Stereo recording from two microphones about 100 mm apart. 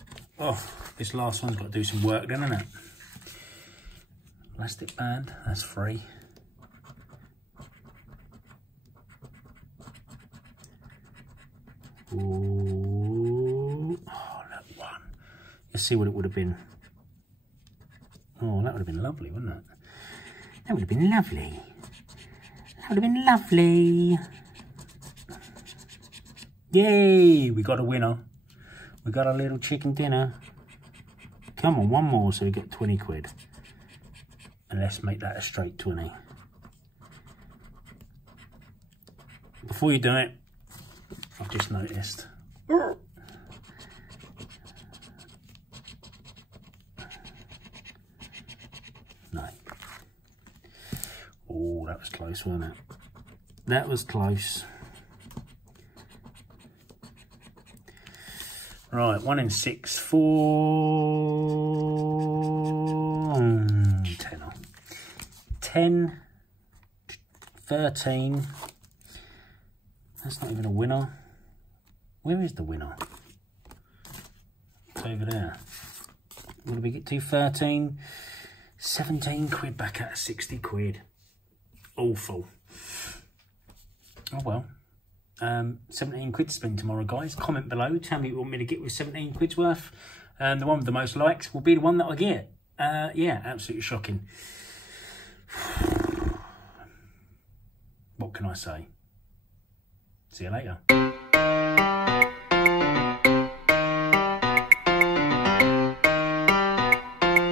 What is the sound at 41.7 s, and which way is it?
Speech, 30° right (ahead or behind).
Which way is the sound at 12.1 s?
35° right (ahead or behind).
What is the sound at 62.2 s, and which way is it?
Music, 35° right (ahead or behind).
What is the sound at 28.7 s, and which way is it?
Speech, 30° right (ahead or behind).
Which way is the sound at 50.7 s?
30° right (ahead or behind).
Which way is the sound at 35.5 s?
40° right (ahead or behind).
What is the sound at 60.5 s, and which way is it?
Mantra, 35° right (ahead or behind).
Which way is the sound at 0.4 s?
30° right (ahead or behind).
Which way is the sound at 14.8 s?
15° right (ahead or behind).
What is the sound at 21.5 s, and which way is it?
Writing, 30° right (ahead or behind).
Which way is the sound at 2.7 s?
30° right (ahead or behind).